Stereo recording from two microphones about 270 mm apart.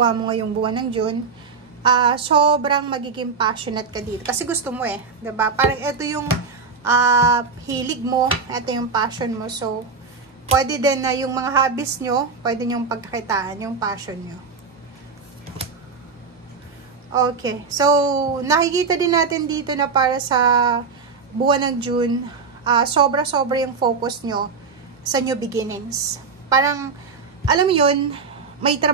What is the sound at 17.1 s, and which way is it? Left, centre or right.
A woman's voice, centre.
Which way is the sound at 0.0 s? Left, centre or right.
Centre.